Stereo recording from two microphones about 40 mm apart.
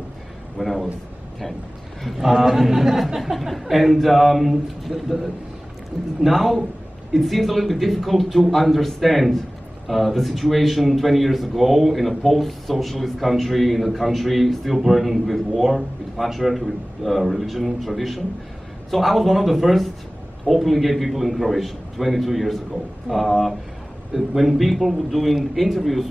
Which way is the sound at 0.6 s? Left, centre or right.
Centre.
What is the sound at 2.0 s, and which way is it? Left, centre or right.
A man's voice, centre.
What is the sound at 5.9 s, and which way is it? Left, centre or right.
Speech, centre.